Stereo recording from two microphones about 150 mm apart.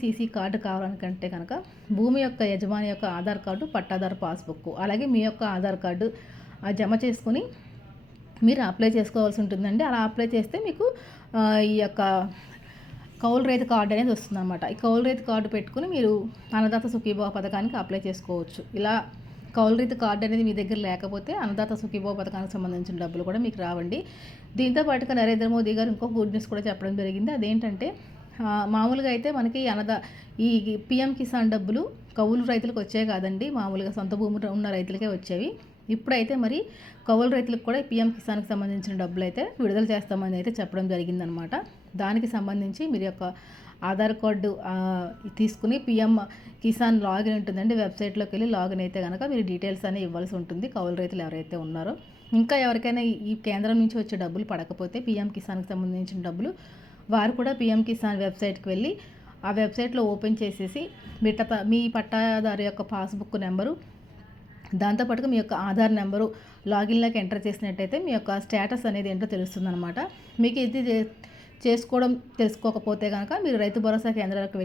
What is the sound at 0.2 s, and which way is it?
A woman's voice, 5° left (ahead or behind).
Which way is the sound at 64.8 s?
Centre (ahead or behind).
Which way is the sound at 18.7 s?
5° left (ahead or behind).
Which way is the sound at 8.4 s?
5° left (ahead or behind).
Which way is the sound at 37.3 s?
5° left (ahead or behind).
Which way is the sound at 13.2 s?
5° left (ahead or behind).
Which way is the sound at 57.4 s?
5° left (ahead or behind).